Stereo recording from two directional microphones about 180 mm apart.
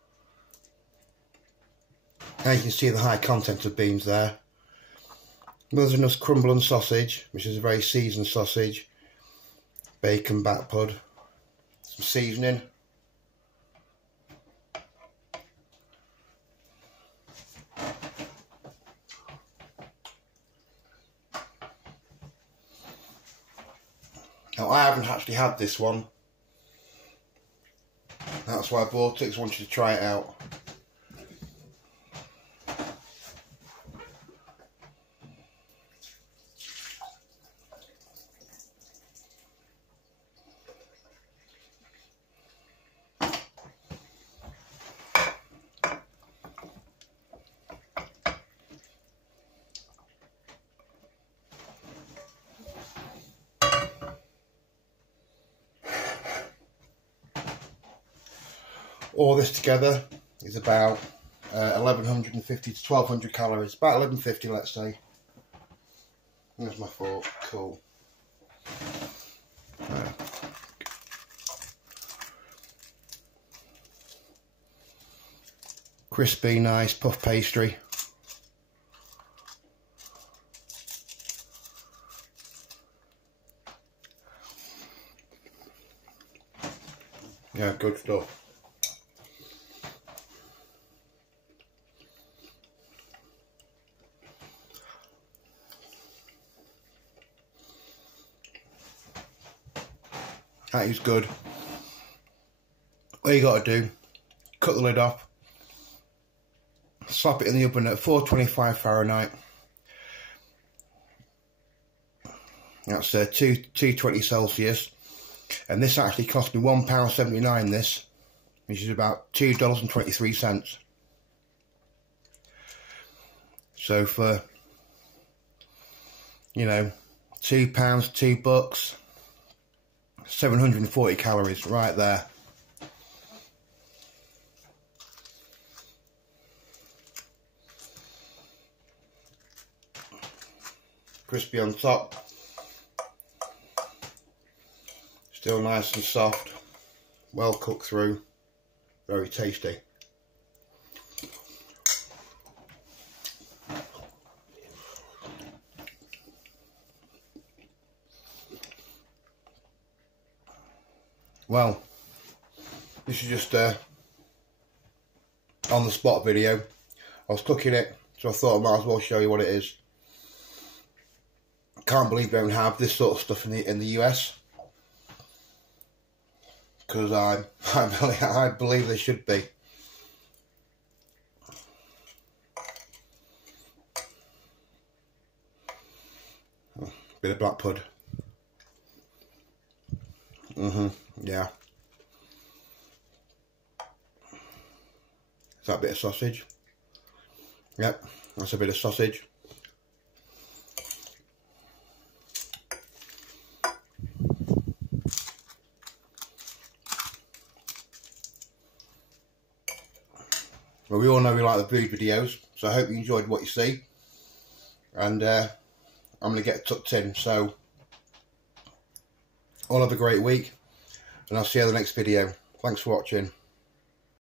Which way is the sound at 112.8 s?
50° right (ahead or behind).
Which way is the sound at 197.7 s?
40° right (ahead or behind).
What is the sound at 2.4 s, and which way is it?
Speech, 40° right (ahead or behind).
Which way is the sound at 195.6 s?
45° right (ahead or behind).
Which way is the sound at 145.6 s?
45° right (ahead or behind).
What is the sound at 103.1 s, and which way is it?
Speech, 45° right (ahead or behind).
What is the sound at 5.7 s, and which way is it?
Speech, 45° right (ahead or behind).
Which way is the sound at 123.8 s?
50° right (ahead or behind).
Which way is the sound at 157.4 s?
35° right (ahead or behind).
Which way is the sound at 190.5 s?
40° right (ahead or behind).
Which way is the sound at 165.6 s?
40° right (ahead or behind).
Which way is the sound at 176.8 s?
35° right (ahead or behind).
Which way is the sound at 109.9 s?
50° right (ahead or behind).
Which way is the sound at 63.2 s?
30° right (ahead or behind).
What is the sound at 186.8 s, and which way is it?
Speech, 40° right (ahead or behind).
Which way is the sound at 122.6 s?
55° right (ahead or behind).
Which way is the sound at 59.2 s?
40° right (ahead or behind).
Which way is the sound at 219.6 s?
40° right (ahead or behind).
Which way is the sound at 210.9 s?
35° right (ahead or behind).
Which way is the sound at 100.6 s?
40° right (ahead or behind).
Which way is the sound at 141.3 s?
45° right (ahead or behind).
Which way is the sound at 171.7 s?
40° right (ahead or behind).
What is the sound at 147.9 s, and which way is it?
Speech, 50° right (ahead or behind).